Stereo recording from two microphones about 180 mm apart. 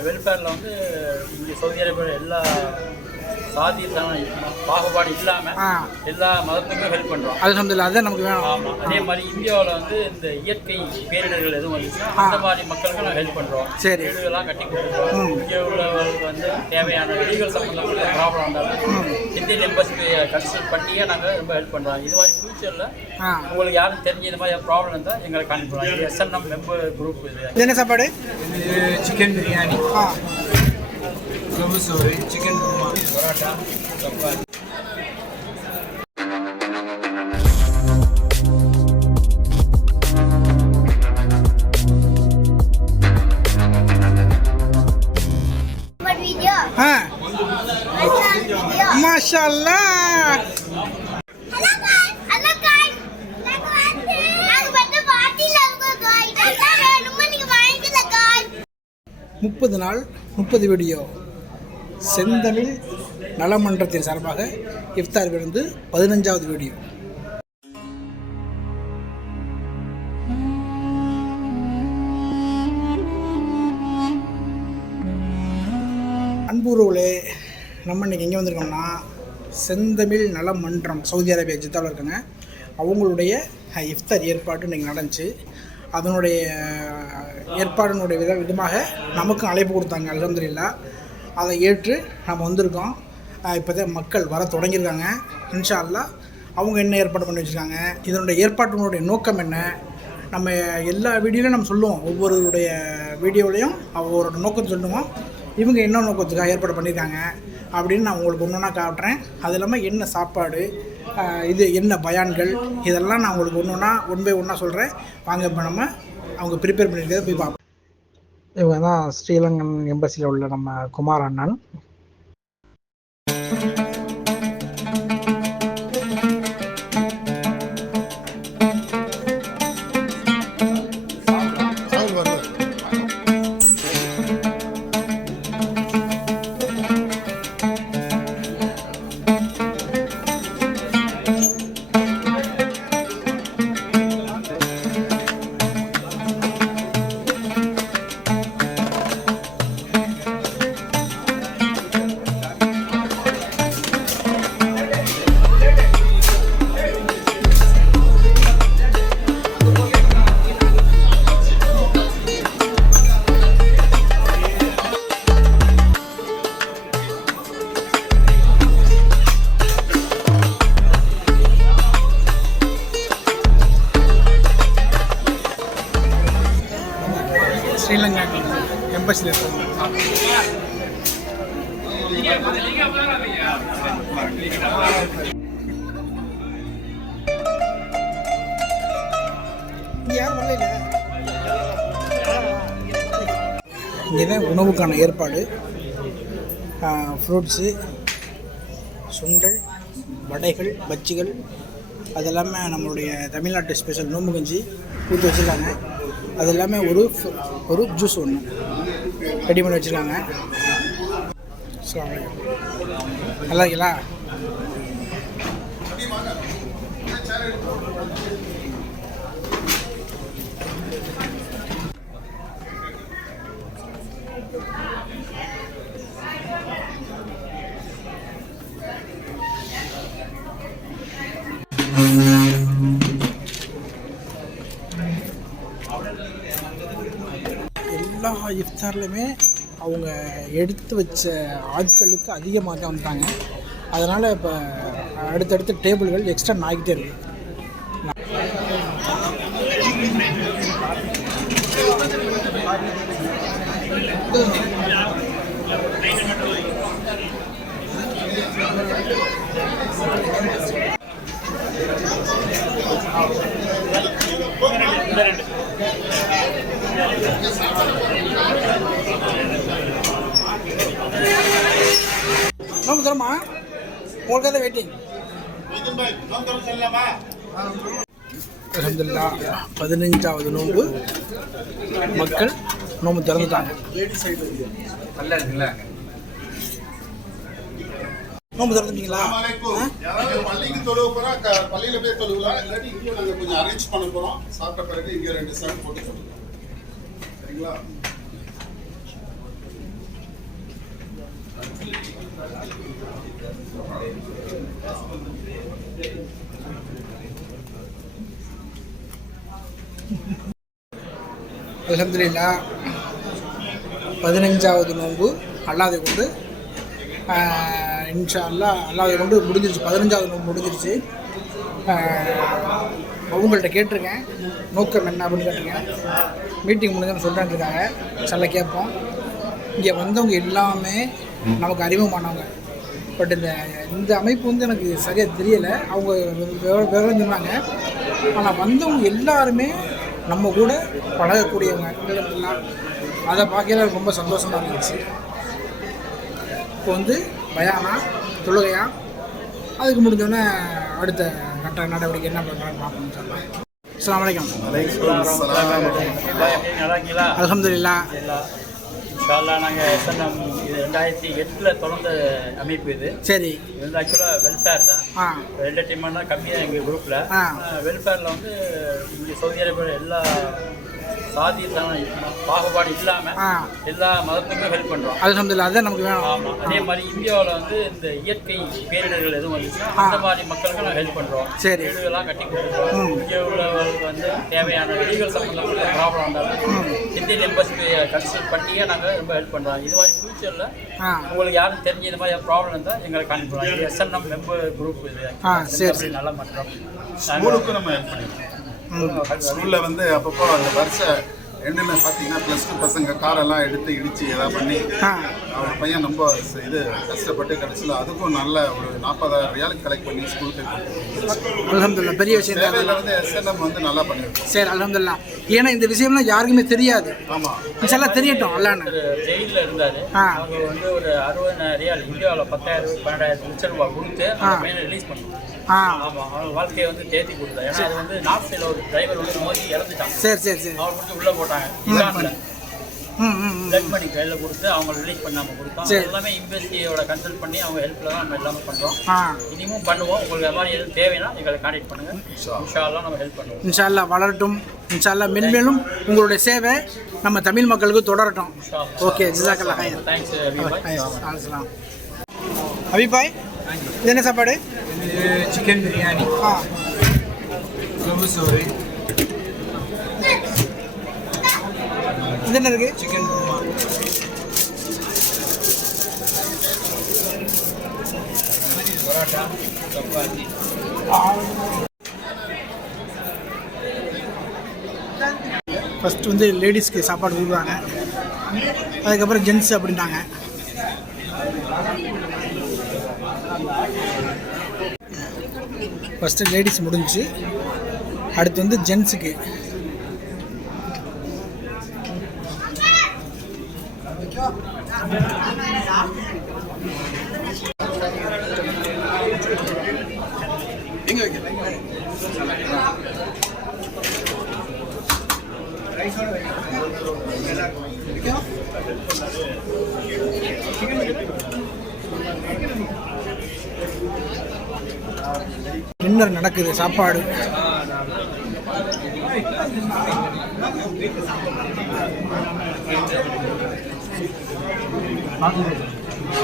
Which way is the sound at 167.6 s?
Centre (ahead or behind).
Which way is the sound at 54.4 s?
10° left (ahead or behind).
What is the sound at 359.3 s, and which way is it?
A man's voice, 10° right (ahead or behind).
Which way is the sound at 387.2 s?
15° right (ahead or behind).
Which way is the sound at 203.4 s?
10° left (ahead or behind).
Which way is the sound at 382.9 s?
10° right (ahead or behind).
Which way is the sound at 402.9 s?
10° left (ahead or behind).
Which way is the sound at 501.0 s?
30° left (ahead or behind).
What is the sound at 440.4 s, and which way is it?
A man's voice, 10° right (ahead or behind).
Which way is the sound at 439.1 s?
5° right (ahead or behind).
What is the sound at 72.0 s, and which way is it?
Music, centre (ahead or behind).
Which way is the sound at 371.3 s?
15° right (ahead or behind).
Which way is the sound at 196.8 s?
15° right (ahead or behind).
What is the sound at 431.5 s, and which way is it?
A man's voice, 10° right (ahead or behind).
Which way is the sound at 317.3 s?
Centre (ahead or behind).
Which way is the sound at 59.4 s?
5° right (ahead or behind).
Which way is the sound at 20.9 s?
15° right (ahead or behind).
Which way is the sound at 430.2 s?
10° right (ahead or behind).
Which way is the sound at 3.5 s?
15° right (ahead or behind).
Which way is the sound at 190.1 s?
15° left (ahead or behind).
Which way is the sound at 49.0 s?
Centre (ahead or behind).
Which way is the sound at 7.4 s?
5° right (ahead or behind).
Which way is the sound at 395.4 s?
10° right (ahead or behind).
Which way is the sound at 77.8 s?
10° right (ahead or behind).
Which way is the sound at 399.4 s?
10° left (ahead or behind).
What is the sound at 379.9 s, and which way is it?
A man's voice, 10° right (ahead or behind).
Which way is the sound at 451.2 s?
5° right (ahead or behind).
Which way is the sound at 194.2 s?
15° right (ahead or behind).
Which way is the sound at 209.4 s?
10° left (ahead or behind).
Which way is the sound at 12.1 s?
10° right (ahead or behind).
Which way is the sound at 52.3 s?
5° left (ahead or behind).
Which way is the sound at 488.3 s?
5° left (ahead or behind).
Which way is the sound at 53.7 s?
10° right (ahead or behind).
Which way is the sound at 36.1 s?
Centre (ahead or behind).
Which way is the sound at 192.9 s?
Centre (ahead or behind).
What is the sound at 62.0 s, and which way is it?
A woman's voice, centre (ahead or behind).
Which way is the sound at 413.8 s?
10° left (ahead or behind).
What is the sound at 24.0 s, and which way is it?
A man's voice, 15° right (ahead or behind).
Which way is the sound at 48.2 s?
15° left (ahead or behind).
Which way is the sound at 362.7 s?
10° right (ahead or behind).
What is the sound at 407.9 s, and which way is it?
A man's voice, 10° left (ahead or behind).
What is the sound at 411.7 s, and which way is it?
Speech, 10° right (ahead or behind).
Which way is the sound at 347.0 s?
Centre (ahead or behind).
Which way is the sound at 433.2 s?
5° right (ahead or behind).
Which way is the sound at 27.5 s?
5° right (ahead or behind).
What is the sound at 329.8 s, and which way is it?
Speech, centre (ahead or behind).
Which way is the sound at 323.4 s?
Centre (ahead or behind).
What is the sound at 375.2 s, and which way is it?
A man's voice, 5° right (ahead or behind).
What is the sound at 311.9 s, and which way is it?
Speech, 5° left (ahead or behind).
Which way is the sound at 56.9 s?
5° left (ahead or behind).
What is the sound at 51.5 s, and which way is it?
Children playing, 10° right (ahead or behind).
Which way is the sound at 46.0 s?
10° left (ahead or behind).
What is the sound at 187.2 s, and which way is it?
Music, centre (ahead or behind).